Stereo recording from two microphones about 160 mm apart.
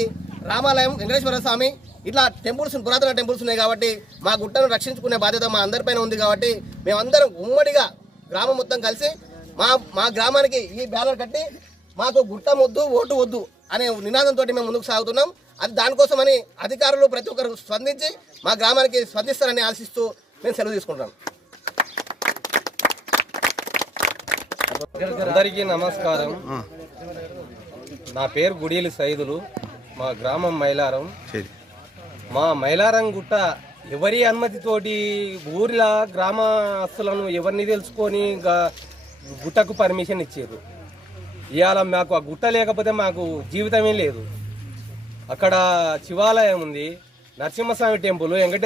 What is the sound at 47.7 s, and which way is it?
Speech, 30° right (ahead or behind).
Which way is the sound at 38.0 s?
35° right (ahead or behind).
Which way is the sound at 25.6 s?
30° right (ahead or behind).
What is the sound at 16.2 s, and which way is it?
Speech, centre (ahead or behind).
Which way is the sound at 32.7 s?
Centre (ahead or behind).